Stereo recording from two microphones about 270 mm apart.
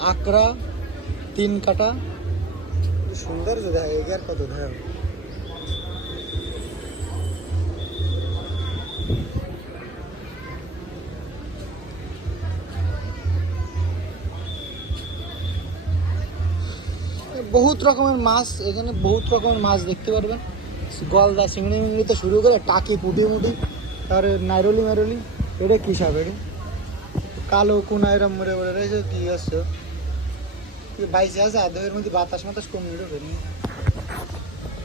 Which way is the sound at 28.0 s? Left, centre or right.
Right.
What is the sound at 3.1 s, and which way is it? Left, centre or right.
Speech, centre.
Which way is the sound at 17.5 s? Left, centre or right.
Centre.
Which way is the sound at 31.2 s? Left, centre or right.
Centre.